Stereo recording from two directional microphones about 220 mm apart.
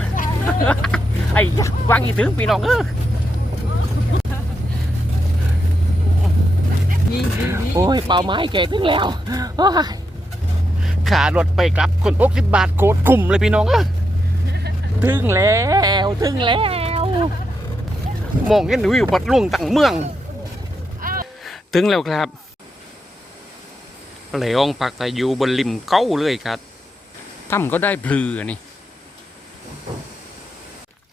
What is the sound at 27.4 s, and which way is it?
A man's voice, 10° left (ahead or behind).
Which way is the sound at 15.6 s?
15° right (ahead or behind).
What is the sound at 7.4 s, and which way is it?
Speech, 15° right (ahead or behind).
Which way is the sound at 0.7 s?
5° left (ahead or behind).